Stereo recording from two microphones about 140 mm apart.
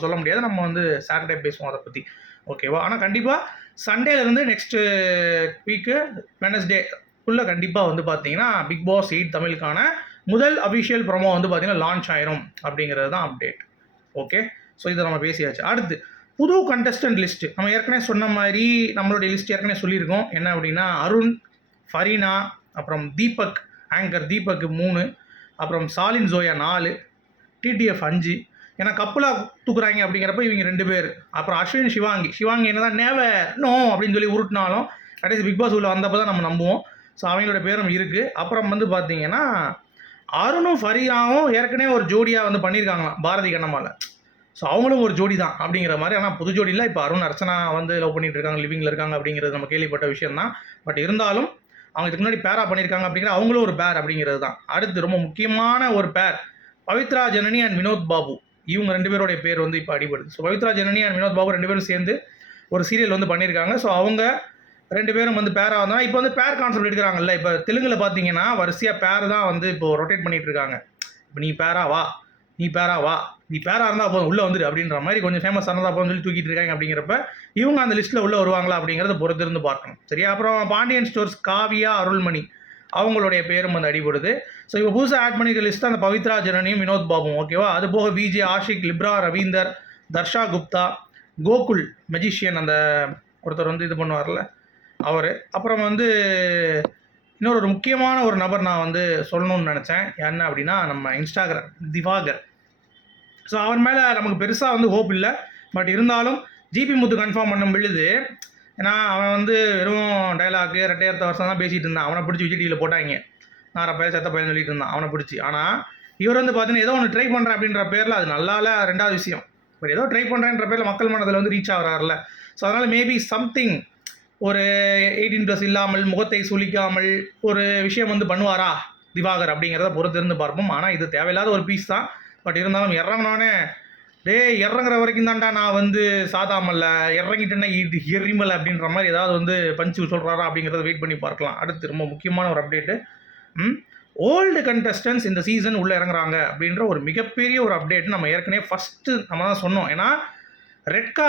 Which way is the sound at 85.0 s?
40° left (ahead or behind).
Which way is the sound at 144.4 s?
45° left (ahead or behind).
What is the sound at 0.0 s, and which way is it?
Speech, 50° left (ahead or behind).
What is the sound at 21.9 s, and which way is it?
A man's voice, 40° left (ahead or behind).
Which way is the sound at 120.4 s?
50° left (ahead or behind).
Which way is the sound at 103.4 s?
45° left (ahead or behind).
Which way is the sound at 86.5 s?
45° left (ahead or behind).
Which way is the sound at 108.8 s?
50° left (ahead or behind).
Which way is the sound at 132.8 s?
50° left (ahead or behind).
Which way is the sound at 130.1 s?
55° left (ahead or behind).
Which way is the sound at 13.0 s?
50° left (ahead or behind).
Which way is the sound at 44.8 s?
50° left (ahead or behind).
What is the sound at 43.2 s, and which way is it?
Speech, 55° left (ahead or behind).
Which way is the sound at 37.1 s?
45° left (ahead or behind).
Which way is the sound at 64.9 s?
45° left (ahead or behind).